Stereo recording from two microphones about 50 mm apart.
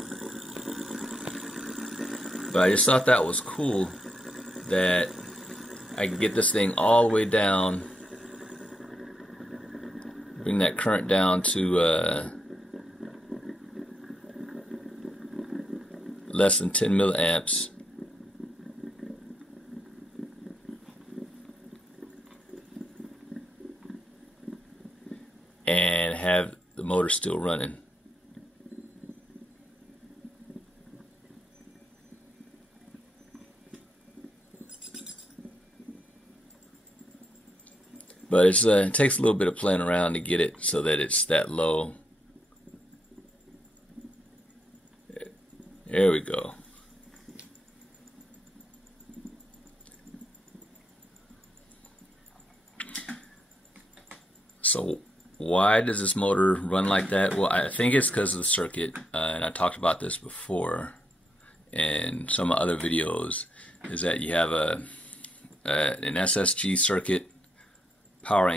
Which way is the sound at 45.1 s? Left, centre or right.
Left.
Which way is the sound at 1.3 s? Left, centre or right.
Centre.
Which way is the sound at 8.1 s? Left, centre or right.
Centre.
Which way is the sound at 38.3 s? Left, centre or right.
Left.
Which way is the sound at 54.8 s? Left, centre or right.
Centre.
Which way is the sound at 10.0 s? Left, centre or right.
Centre.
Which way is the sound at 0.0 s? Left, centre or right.
Centre.